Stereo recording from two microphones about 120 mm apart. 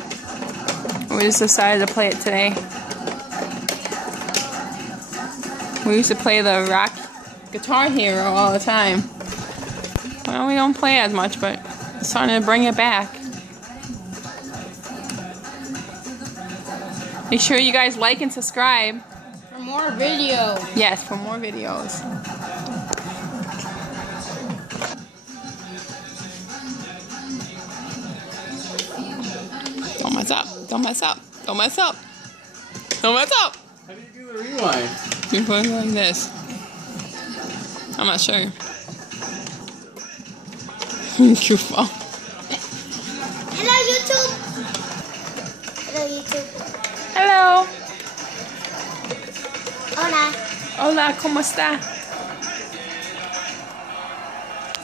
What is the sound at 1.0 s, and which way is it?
Speech, 30° left (ahead or behind).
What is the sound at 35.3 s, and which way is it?
Speech, 55° left (ahead or behind).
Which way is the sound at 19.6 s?
65° left (ahead or behind).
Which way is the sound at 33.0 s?
55° left (ahead or behind).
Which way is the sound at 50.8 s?
20° left (ahead or behind).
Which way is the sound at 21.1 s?
30° left (ahead or behind).